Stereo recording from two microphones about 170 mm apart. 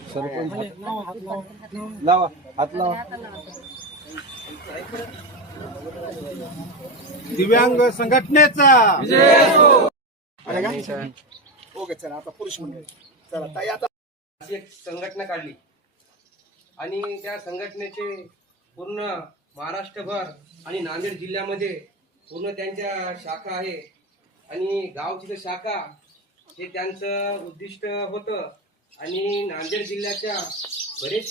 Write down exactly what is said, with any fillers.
सरपंच लावा, हात लावा. दिव्यांग संघटनेचा ओके. चला आता पुरुष मंडळ, चला ताई आता एक संघटना काढली आणि त्या संघटनेचे पूर्ण महाराष्ट्रभर आणि नांदेड जिल्ह्यामध्ये पूर्ण त्यांच्या शाखा आहे आणि गावची शाखा हे त्यांचं उद्दिष्ट होतं आणि नांदेड जिल्ह्याच्या बरेच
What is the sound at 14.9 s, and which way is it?
Speech, 5° left (ahead or behind).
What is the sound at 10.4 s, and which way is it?
Speech, 10° left (ahead or behind).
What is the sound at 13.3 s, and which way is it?
Speech, centre (ahead or behind).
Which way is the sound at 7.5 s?
55° left (ahead or behind).